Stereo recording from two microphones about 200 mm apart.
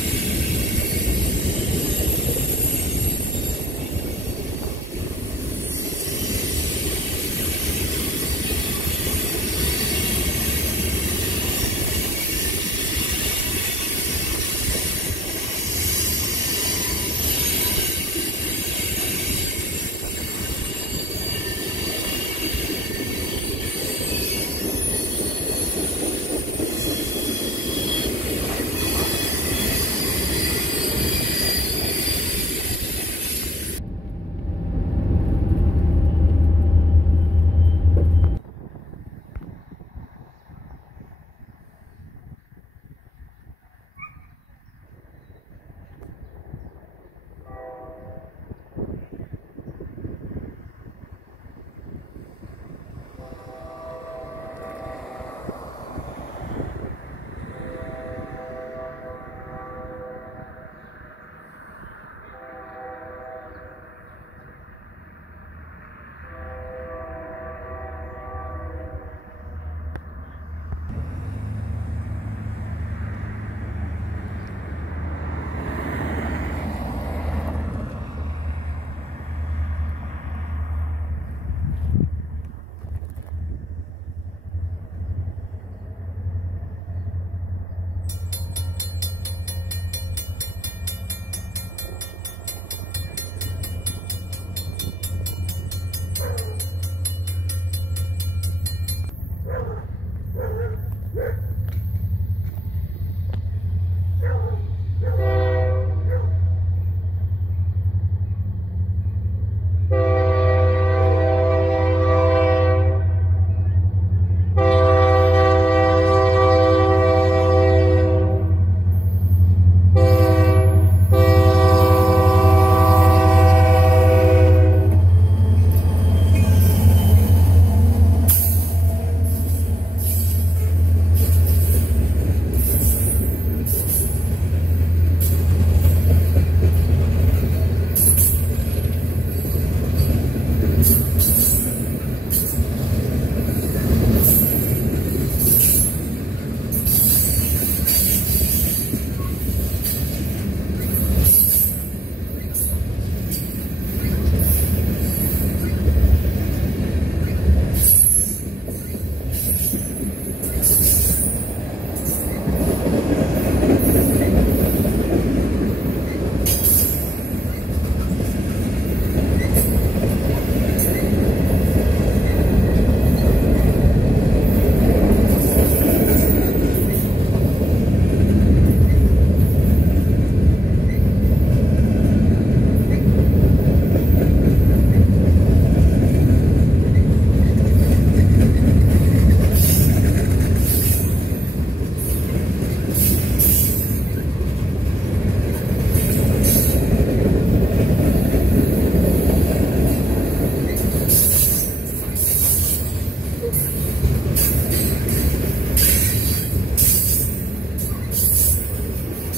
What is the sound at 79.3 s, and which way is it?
Vehicle, 30° right (ahead or behind).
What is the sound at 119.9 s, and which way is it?
Train, centre (ahead or behind).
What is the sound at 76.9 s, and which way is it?
Vehicle, 20° left (ahead or behind).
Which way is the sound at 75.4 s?
65° left (ahead or behind).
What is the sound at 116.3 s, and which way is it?
Train, 5° left (ahead or behind).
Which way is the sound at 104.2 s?
65° left (ahead or behind).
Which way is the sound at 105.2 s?
5° left (ahead or behind).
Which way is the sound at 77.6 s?
15° right (ahead or behind).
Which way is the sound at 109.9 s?
5° left (ahead or behind).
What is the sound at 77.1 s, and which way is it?
Vehicle, centre (ahead or behind).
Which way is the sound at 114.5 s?
5° left (ahead or behind).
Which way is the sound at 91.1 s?
15° right (ahead or behind).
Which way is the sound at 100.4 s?
65° left (ahead or behind).